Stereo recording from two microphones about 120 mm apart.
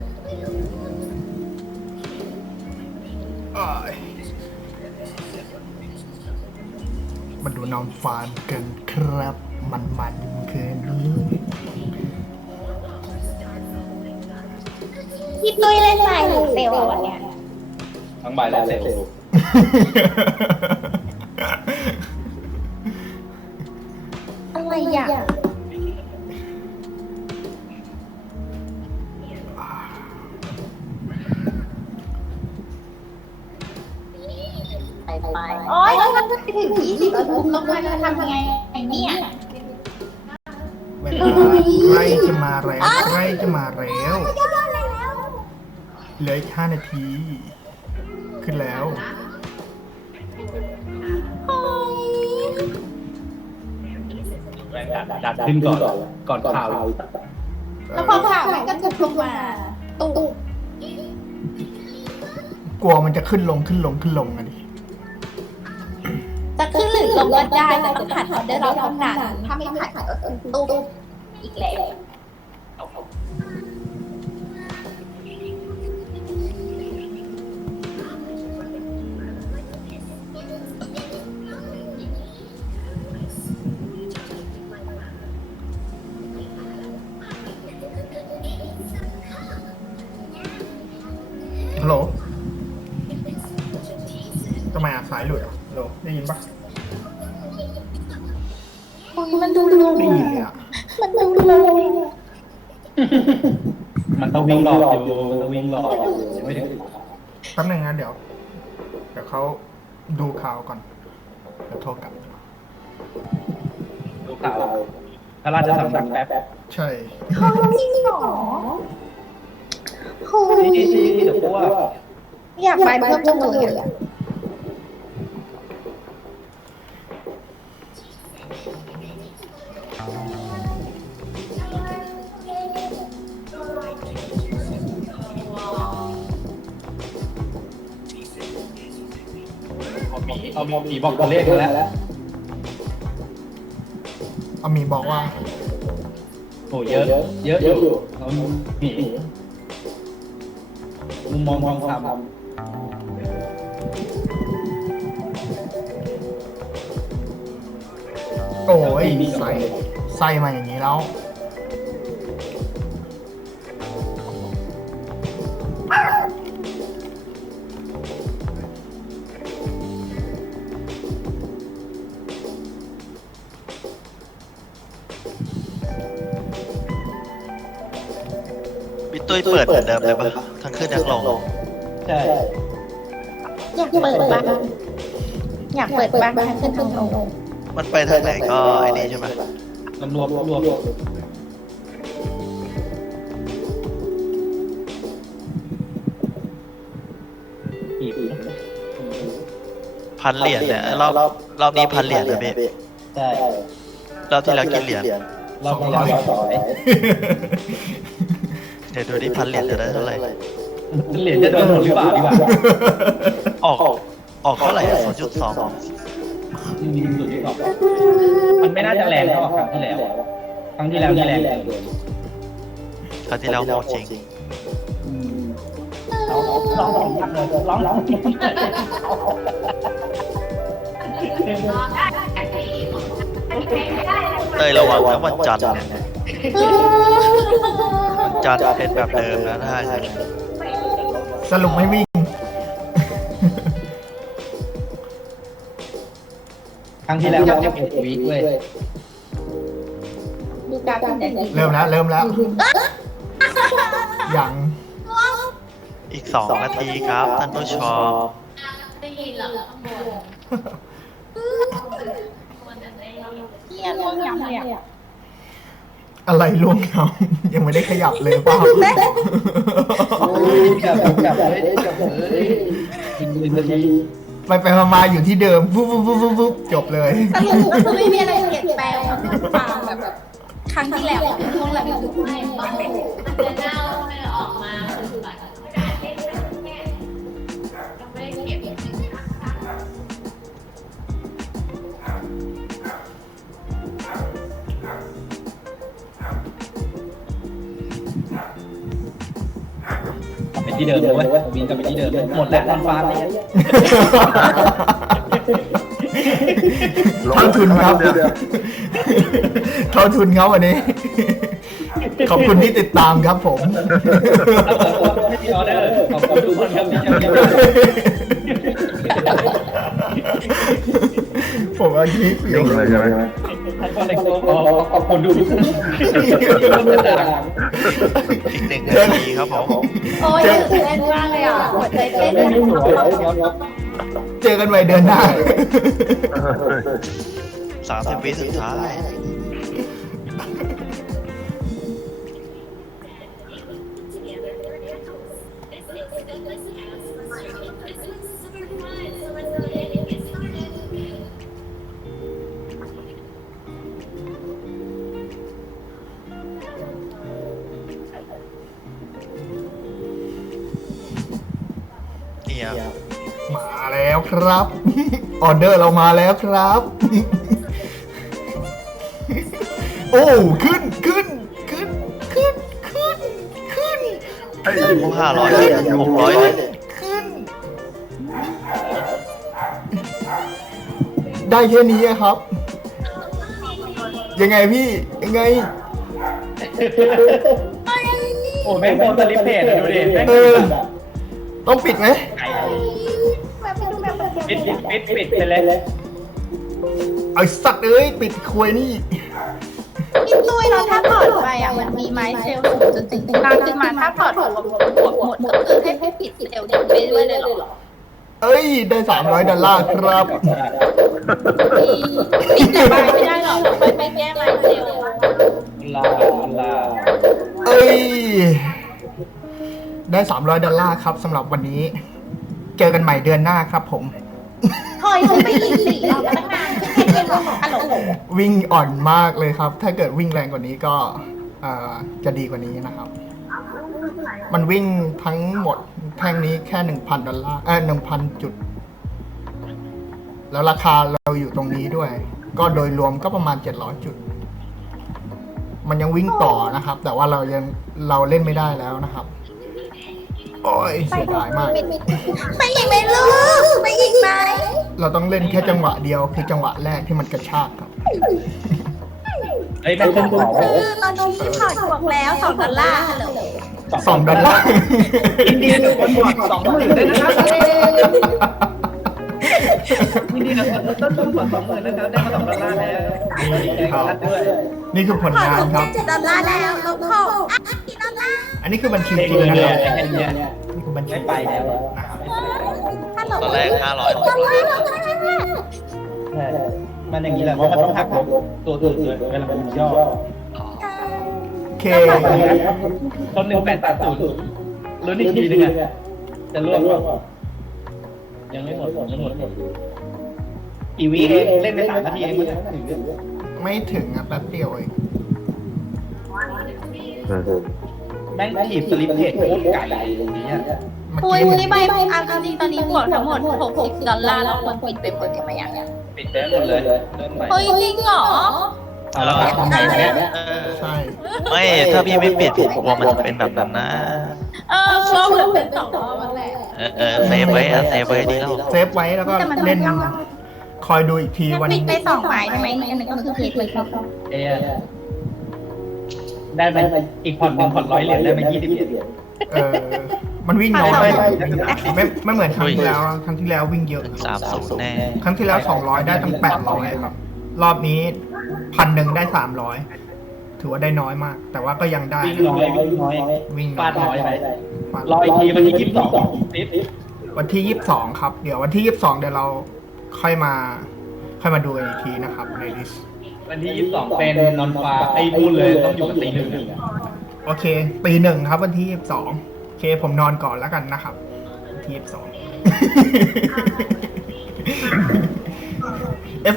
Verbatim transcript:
มาดูน้ำฟานกันครับมันๆเกินเลยพี่ตุ้ยเล่นไลน์หรือเซลล์วันเนี้ยทั้งบ่ายและเซลล์อะไรอย่างไปโอ๊ยแล้วถ้าไปถึงยี่สิบแล้วทุกต้องมาจะทำยังไงเนี่ยใกล้จะมาแล้วใกล้จะมาแล้วเหลืออีกห้านาทีขึ้นแล้วดัดขึ้นก่อนก่อนข่าวแล้วพอข่าวมันก็จะลงมาตุ๊กกลัวมันจะขึ้นลงขึ้นลงขึ้นลงกันดิจะขึ้นหรือลงก็ได้แต่ต้องผ่านออเดอร์เราเท่านั้นถ้าไม่ผ่านก็คือตุ๊กอีกแล้วฮัลโหลทำไมอ่ะสายหลุดอ่ะฮัลโหลได้ยินปะมันดูดูได้ยินเลยอ่ะมันดูดูมันต้องวิ่งรออยู่มันต้องวิ่งรออยู่ไม่ถึงแป๊บนึงนะเดี๋ยวเดี๋ยวเขาดูข่าวก่อนเดี๋ยวโทรกลับดูข่าวพระราชสำนักแป๊บใช่เขาจริงหรอโอ้ยเดี๋ยวว่าอยากไปเพิ่มจังเลยอ่ะเอามีผีบอกตัวเลขแล้วเอามีบอกว่าโอ้เยอะเยอะอยู่เอามีมุมมองมองทำโอ้ยใส่ใส่มาอย่างนี้แล้วพี่ตุ้ยเปิดเหมือนเดิมเลยปะทั้งขึ้นทั้งลงใช่อยากเปิดบ้างอยากเปิดบ้างทั้งขึ้นทั้งลงมันไปทางไหนก็ไอ้นี่ใช่ไหมมันรวมรวมรวมพันเหรียญเนี่ยรอบรอบนี้พันเหรียญนะเบ๊ใช่รอบที่แล้วกี่เหรียญรอบที่แล้วสองเดี๋ยวดูดิพันเหรียญจะได้เท่าไหร่เหรียญจะโดนหรือเปล่าดีกว่าออกออกเท่าไหร่สองจุดสองมันไม่น่าจะแรงเท่าครั้งที่แล้วครั้งที่แล้วนี่แรงเกินครั้งที่แล้วโหดจริงร้องร้องร้องร้องเต้ยระวังนะวันจันทร์วันจันทร์เป็นแบบเดิมนะถ้าสรุปไม่วิ่งครั้งที่แล้วเราเก็บวีคเว้ยเริ่มแล้วเริ่มแล้วยังอีกสองนาทีครับท่านผู้ชมได้ยินแล้วข้างบนเที่ยงล่วงยังเลยอะอะไรล่วงเขายังไม่ได้ขยับเลยเปล่าไปไปมาอยู่ที่เดิมปุ๊บปุ๊บปุ๊บปุ๊บจบเลยสรุปก็คือไม่มีอะไรเปลี่ยนแปลงตามแบบครั้งที่แล้วช่วงแรกมันคือไม่บ้างจะเน่าไม่ออกมาคือแบบไม่ได้เก็บ ไปที่เดิมเลยเว้ยบินกลับไปที่เดิมหมดแล้วตอนฟ้าเลยเท่าทุนครับเท่าทุนครับวันนี้ขอบคุณที่ติดตามครับผมให้ที่ออเดอร์ขอบคุณทุกคนครับที่ยังผมว่าคลิปอยู่เลยใช่ไหมขอบคุณดูทุกคนอีกหนึ่งนาทีครับผมโอ้ยตื่นเต้นมากเลยอ่ะหัวใจเต้นเจอกันใหม่เดือนหน้าสามสิบวิสุดท้ายมาแล้วครับออเดอร์เรามาแล้วครับโอ้ขึ้นขึ้นขึ้นขึ้นขึ้นขึ้นไอ้พวกห้าร้อยหกร้อยขึ้นได้แค่นี้ครับยังไงพี่ยังไงโอ้แม่งโดนสลิปเพจดูดิเออต้องปิดไหมปิดปิดปิดไปเลยไอ้สัตว์เอ้ยปิดคุยนี่พี่ตุ้ยเราถ้าถอดไปอ่ะมันมีไม้เซลล์สูงจนถึงตามขึ้นมาถ้าถอดหมดหมดก็คือให้ให้ปิดเซลล์นี้ไปด้วยเลยหรอเอ้ยได้สามร้อยดอลลาร์ครับปิดแต่ไปไม่ได้หรอกไปไปแก้ไม้เซลล์ลาลาเอ้ยได้สามร้อยดอลลาร์ครับสำหรับวันนี้เจอกันใหม่เดือนหน้าครับผมถอยไปอีกสี่เราตั้งนานขึ้นแค่เดือนฮัลโหลวิ่งอ่อนมากเลยครับถ้าเกิดวิ่งแรงกว่านี้ก็จะดีกว่านี้นะครับมันวิ่งทั้งหมดแท่งนี้แค่หนึ่งพันดอลลาร์เออหนึ่งพันจุดแล้วราคาเราอยู่ตรงนี้ด้วยก็โดยรวมก็ประมาณเจ็ดร้อยจุดมันยังวิ่งต่อนะครับแต่ว่าเรายังเราเล่นไม่ได้แล้วนะครับโอ้ยเสียดายมากไปอีกไหมลูกไปอีกไหมเราต้องเล่นแค่จังหวะเดียวคือจังหวะแรกที่มันกระชากครับไอ้แม่ต้องบอกคือเราโดนที่ถอดบวกแล้วสองดอลลาร์ฮัลโหลสองดอลลาร์อินเดียหนึ่งคนบวกสองหมื่นได้นะครับอินเดียหนึ่งคนต้นต้นบวกสองหมื่นนะครับได้มาสองดอลลาร์แล้วนี่คือผลงานครับเจ็ดดอลลาร์แล้วลบหกอ่ะกี่ดอลลาร์อันนี้คือบัญชีจริงนะครับนี่คือบัญชีไปแล้วตอนแรกห้าร้อยมันอย่างนี้แหละเพราะมันต้องหักตัวตัวตัวเวลามันย่อโอเคต้นหนึ่งแปดตัดศูนย์ลุ้นอีกทีนึงอ่ะจะร่วงยังไม่หมดยังไม่หมดอีวีเล่นไปสามนาทีเองมันถึงไม่ถึงอ่ะแป๊บเดียวเองแม่งถีบสลิปเพจโคตรไก่อย่างเงี้ยปุยปุยใบอันจริงตอนนี้บวกทั้งหมดหกสิบดอลลาร์แล้วคนปิดไปหมดเลยไหมอย่างเงี้ยปิดไปหมดเลยเฮ้ยจริงเหรอเอาแล้วทำไมเนี่ยใช่ไม่ถ้าพี่ไม่ปิดผมกลัวมันจะเป็นแบบนั้นนะเออเราเหมือนเป็นสองรอบนั่นแหละเออเออเซฟไว้อะเซฟไว้ดีแล้วเซฟไว้แล้วก็เล่นคอยดูอีกทีวันนี้ปิดไปสองหมายทำไมอันนี้ก็คือปิดเลยครับเออได้ไปอีกผ่อนหนึ่งผ่อนร้อยเหรียญได้ไปยี่สิบเหรียญเออมันวิ่งน้อยไม่ไม่เหมือนครั้งที่แล้วครั้งที่แล้ววิ่งเยอะสามศูนย์แน่ครั้งที่แล้วสองร้อยได้ตั้งแปดร้อยครับรอบนี้พันหนึ่งได้สามร้อยถือว่าได้น้อยมากแต่ว่าก็ยังได้วิ่งน้อยวิ่งน้อยวิ่งฟาดน้อยไปรออีกทีวันที่ยี่สิบสองวันที่ยี่สิบสองครับเดี๋ยววันที่ยี่สิบสองเดี๋ยวเราค่อยมาค่อยมาดูกันอีกทีนะครับในลิสต์วันที่ยี่สิบสองเป็นนอนฟ้าไอ้นู่นเลยต้องอยู่ตีหนึ่งโอเคตีหนึ่งครับวันที่ยี่สิบสองโอเคผมนอนก่อนแล้วกันนะครับวันที่ยี่สิบสอง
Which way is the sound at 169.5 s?
Centre (ahead or behind).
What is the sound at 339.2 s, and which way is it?
Music, centre (ahead or behind).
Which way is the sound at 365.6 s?
Centre (ahead or behind).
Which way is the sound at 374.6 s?
5° right (ahead or behind).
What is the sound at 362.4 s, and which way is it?
Music, centre (ahead or behind).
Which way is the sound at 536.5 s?
Centre (ahead or behind).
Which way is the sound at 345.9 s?
Centre (ahead or behind).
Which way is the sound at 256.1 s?
Centre (ahead or behind).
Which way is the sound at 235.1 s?
Centre (ahead or behind).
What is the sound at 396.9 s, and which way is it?
Speech, 5° right (ahead or behind).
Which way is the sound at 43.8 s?
Centre (ahead or behind).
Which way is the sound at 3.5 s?
10° right (ahead or behind).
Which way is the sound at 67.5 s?
Centre (ahead or behind).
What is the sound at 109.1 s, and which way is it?
Speech, 20° right (ahead or behind).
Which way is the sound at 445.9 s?
5° right (ahead or behind).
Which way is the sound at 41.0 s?
Centre (ahead or behind).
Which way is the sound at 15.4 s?
Centre (ahead or behind).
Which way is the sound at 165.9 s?
Centre (ahead or behind).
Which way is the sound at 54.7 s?
Centre (ahead or behind).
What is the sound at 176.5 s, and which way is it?
Music, centre (ahead or behind).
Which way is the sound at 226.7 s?
Centre (ahead or behind).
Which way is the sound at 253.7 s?
Centre (ahead or behind).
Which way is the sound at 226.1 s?
Centre (ahead or behind).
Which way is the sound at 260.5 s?
5° right (ahead or behind).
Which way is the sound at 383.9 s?
Centre (ahead or behind).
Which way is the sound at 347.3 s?
Centre (ahead or behind).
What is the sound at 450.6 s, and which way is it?
A man's voice, 5° right (ahead or behind).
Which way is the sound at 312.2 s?
5° right (ahead or behind).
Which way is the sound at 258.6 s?
Centre (ahead or behind).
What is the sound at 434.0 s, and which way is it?
A woman's voice, centre (ahead or behind).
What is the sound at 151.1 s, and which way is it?
Speech, centre (ahead or behind).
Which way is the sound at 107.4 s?
Centre (ahead or behind).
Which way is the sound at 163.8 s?
Centre (ahead or behind).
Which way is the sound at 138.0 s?
Centre (ahead or behind).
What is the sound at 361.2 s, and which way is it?
Music, centre (ahead or behind).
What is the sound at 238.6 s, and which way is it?
Music, centre (ahead or behind).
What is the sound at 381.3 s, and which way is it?
A man's voice, 5° right (ahead or behind).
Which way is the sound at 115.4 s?
Centre (ahead or behind).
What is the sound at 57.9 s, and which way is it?
A woman's voice, centre (ahead or behind).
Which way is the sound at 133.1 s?
Centre (ahead or behind).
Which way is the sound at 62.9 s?
5° right (ahead or behind).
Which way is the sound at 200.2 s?
Centre (ahead or behind).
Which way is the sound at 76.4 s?
Centre (ahead or behind).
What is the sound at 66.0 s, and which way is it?
Music, 5° right (ahead or behind).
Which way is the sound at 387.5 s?
Centre (ahead or behind).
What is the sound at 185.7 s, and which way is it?
A woman's voice, centre (ahead or behind).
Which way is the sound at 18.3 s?
Centre (ahead or behind).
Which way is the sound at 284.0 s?
Centre (ahead or behind).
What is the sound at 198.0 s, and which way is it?
Music, centre (ahead or behind).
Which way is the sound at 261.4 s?
Centre (ahead or behind).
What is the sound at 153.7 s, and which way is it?
Music, centre (ahead or behind).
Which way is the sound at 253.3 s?
Centre (ahead or behind).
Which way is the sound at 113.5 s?
35° right (ahead or behind).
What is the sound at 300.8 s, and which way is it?
A man's voice, centre (ahead or behind).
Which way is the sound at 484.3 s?
Centre (ahead or behind).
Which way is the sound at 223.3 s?
Centre (ahead or behind).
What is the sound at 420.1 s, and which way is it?
A man's voice, 5° right (ahead or behind).